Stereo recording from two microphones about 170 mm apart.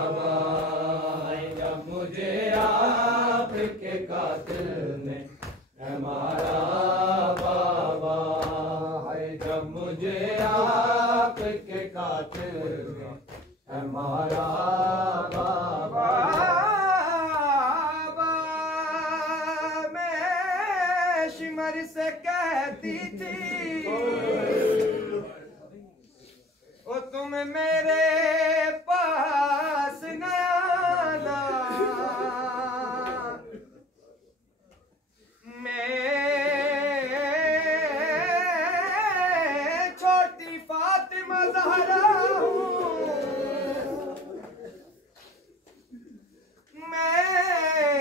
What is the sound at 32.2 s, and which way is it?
Humming, centre (ahead or behind).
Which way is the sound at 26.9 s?
Centre (ahead or behind).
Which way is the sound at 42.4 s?
20° left (ahead or behind).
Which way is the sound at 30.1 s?
Centre (ahead or behind).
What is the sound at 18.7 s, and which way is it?
Music, centre (ahead or behind).